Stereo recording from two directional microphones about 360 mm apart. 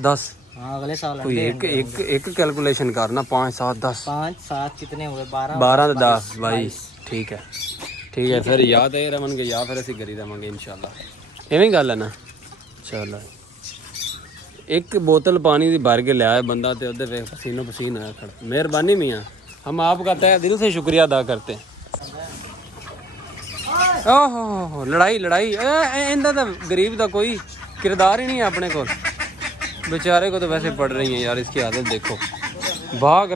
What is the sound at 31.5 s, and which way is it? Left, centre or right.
Speech, centre.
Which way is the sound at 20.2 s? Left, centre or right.
Centre.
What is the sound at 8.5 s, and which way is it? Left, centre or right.
Speech, left.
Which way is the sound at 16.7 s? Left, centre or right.
Centre.